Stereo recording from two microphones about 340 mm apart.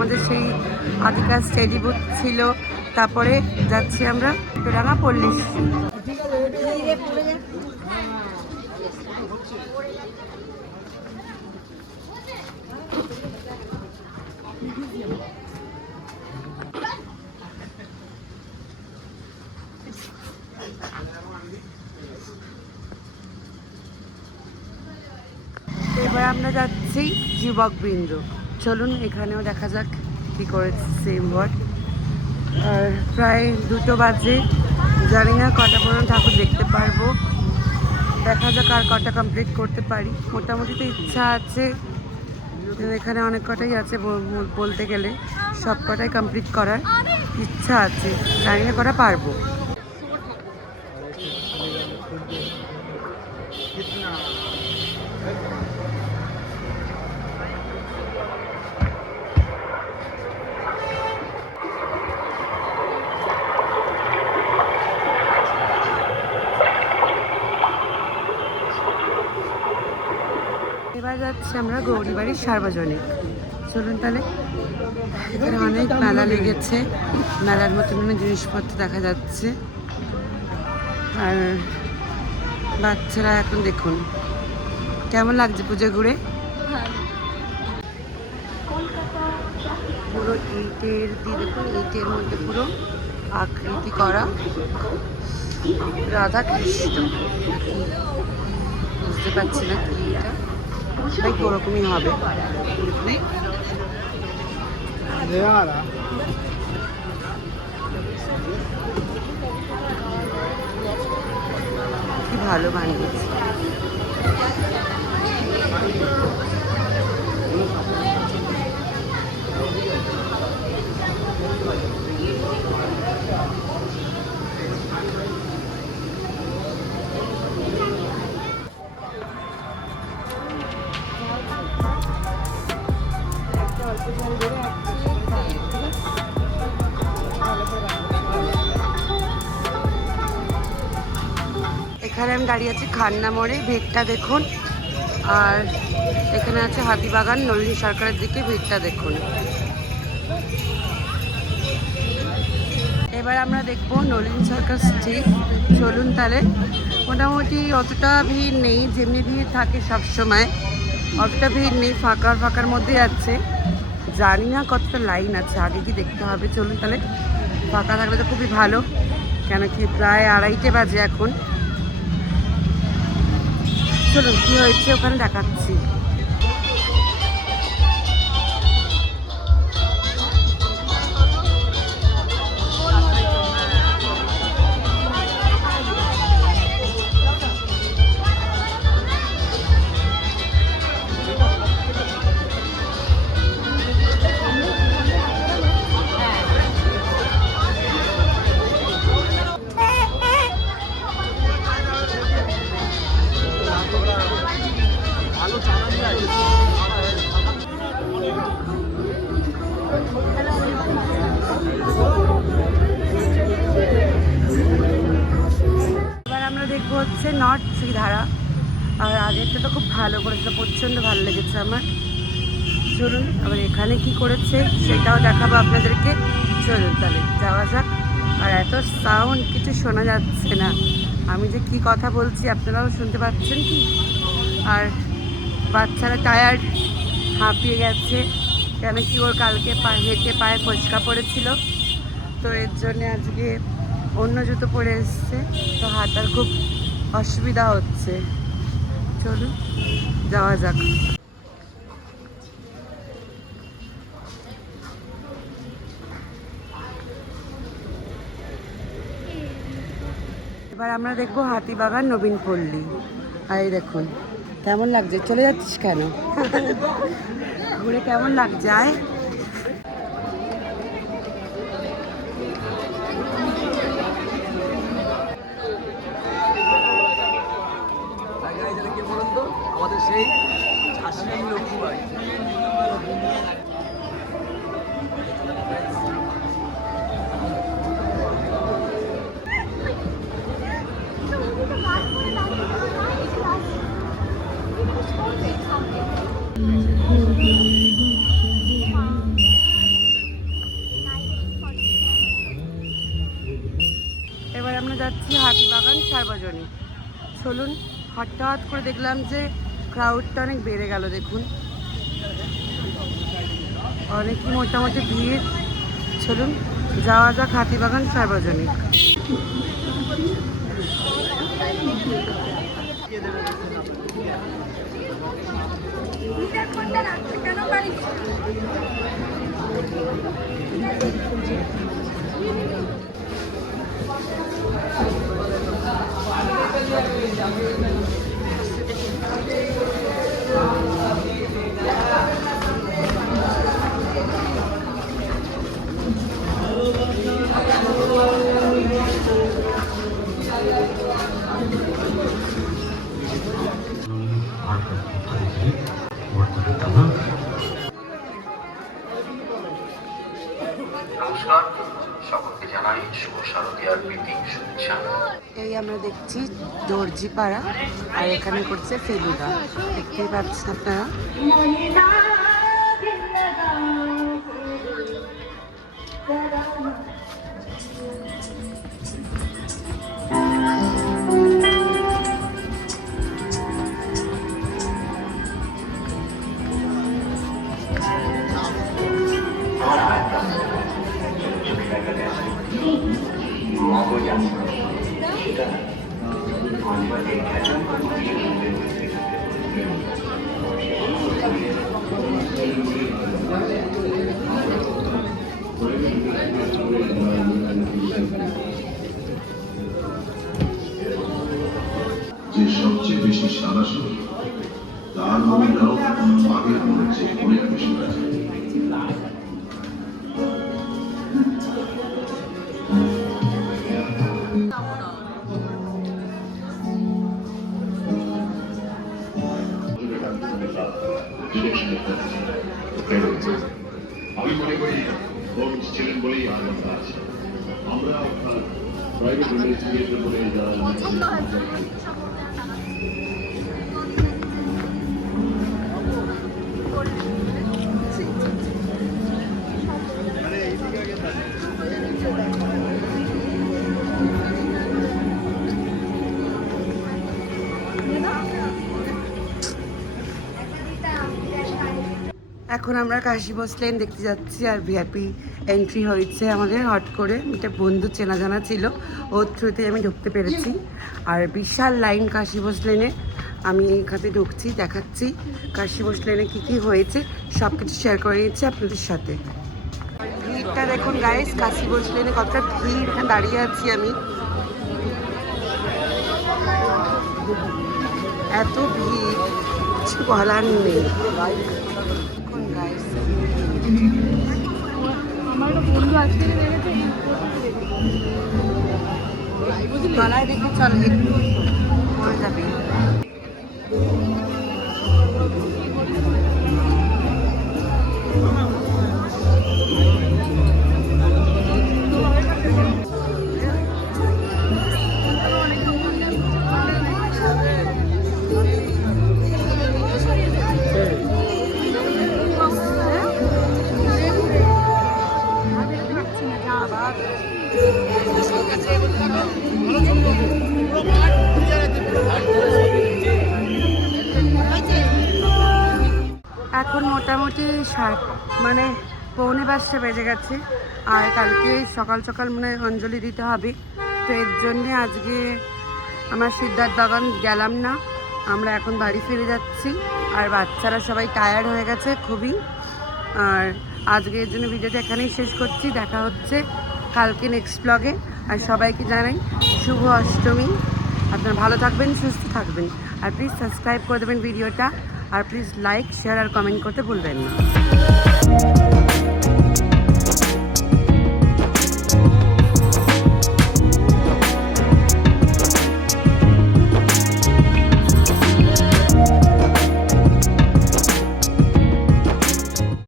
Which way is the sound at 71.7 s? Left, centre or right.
Centre.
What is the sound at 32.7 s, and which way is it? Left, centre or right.
Speech, centre.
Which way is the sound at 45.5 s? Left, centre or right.
Centre.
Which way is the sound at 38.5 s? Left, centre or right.
Centre.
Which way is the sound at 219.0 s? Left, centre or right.
Centre.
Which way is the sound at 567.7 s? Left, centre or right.
Centre.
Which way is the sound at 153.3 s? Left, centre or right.
Centre.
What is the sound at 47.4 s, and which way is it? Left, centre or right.
Speech, centre.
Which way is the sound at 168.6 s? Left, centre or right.
Centre.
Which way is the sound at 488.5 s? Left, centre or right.
Centre.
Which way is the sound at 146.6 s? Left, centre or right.
Centre.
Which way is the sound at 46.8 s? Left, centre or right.
Centre.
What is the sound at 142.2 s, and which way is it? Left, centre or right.
Speech, centre.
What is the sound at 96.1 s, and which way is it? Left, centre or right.
Speech, centre.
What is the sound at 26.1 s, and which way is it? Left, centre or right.
Speech, centre.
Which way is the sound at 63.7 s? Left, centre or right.
Centre.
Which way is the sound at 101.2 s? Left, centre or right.
Centre.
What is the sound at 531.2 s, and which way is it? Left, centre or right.
Music, centre.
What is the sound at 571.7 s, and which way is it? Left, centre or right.
Music, centre.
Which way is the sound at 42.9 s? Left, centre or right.
Centre.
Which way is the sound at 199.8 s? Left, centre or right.
Centre.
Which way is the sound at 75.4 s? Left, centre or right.
Centre.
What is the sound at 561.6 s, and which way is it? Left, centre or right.
Speech, centre.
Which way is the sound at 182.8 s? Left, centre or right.
Centre.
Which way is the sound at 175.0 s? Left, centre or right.
Centre.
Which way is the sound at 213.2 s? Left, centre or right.
Centre.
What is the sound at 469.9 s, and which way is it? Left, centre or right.
A woman's voice, centre.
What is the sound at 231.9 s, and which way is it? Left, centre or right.
Speech, centre.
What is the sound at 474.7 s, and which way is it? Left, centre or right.
A woman's voice, centre.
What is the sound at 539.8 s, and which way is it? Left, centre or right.
Speech, centre.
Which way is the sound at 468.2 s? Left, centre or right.
Centre.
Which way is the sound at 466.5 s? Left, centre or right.
Centre.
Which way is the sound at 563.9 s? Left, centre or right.
Centre.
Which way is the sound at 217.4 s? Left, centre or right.
Centre.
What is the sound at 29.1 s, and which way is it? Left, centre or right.
Speech, centre.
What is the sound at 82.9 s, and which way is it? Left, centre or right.
Speech, centre.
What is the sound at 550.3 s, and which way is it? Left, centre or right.
Speech, centre.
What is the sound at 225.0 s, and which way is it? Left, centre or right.
Speech, centre.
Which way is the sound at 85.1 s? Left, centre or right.
Centre.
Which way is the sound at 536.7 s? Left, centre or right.
Centre.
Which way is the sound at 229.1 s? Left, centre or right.
Centre.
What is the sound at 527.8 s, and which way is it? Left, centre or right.
Music, left.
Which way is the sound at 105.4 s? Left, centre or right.
Centre.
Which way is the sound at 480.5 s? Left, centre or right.
Centre.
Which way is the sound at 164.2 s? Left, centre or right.
Centre.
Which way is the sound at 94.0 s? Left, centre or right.
Centre.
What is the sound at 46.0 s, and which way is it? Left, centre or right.
Speech, centre.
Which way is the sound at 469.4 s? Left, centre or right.
Left.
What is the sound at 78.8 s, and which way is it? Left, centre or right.
Speech, centre.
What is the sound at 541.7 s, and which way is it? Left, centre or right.
Speech, centre.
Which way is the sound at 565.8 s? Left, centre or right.
Centre.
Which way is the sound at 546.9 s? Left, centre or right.
Centre.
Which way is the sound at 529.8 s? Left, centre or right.
Left.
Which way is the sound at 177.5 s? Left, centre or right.
Left.